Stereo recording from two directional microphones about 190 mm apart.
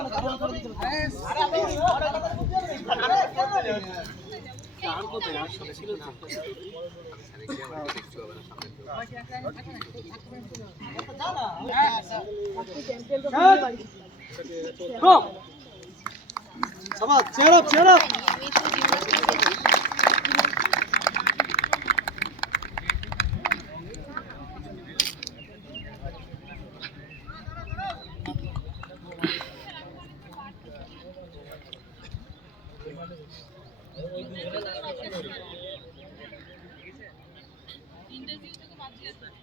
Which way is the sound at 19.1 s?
60° left (ahead or behind).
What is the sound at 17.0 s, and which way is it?
Speech, 25° right (ahead or behind).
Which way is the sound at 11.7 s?
45° left (ahead or behind).